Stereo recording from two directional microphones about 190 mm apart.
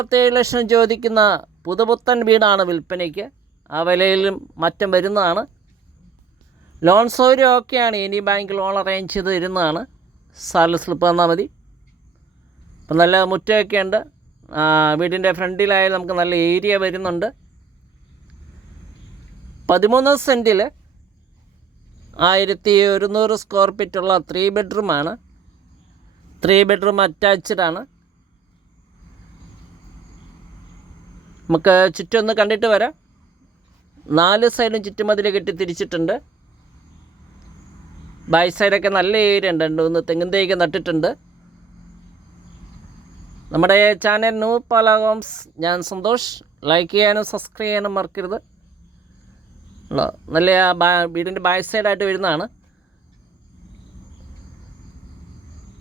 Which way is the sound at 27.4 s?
20° right (ahead or behind).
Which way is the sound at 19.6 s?
10° right (ahead or behind).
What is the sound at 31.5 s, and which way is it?
Speech, 10° right (ahead or behind).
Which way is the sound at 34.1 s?
15° right (ahead or behind).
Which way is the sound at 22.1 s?
20° right (ahead or behind).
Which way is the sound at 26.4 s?
35° right (ahead or behind).